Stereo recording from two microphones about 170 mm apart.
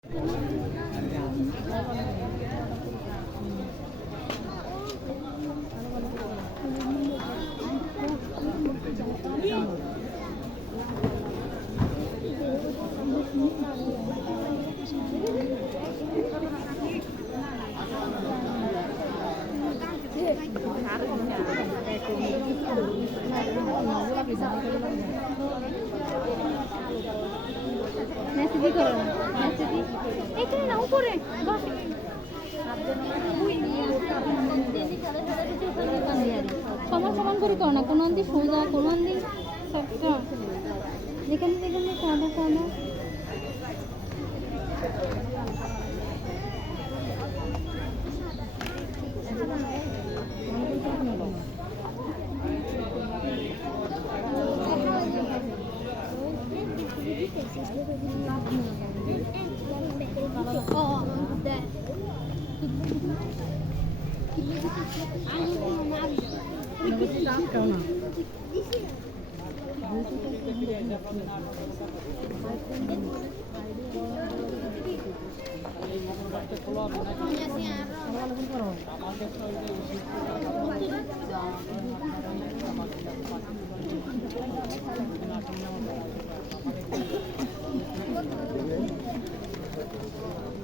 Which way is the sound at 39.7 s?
25° right (ahead or behind).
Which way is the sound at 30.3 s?
5° right (ahead or behind).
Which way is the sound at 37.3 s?
20° right (ahead or behind).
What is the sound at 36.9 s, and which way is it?
Chatter, 5° right (ahead or behind).